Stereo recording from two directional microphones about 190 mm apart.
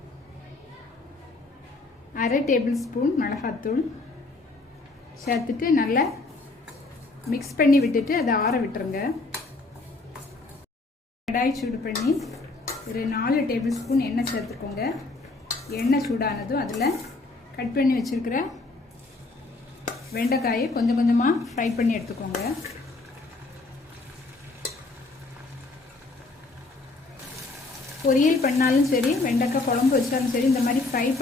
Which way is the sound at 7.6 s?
50° left (ahead or behind).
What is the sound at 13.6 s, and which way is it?
A woman's voice, centre (ahead or behind).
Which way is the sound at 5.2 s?
50° left (ahead or behind).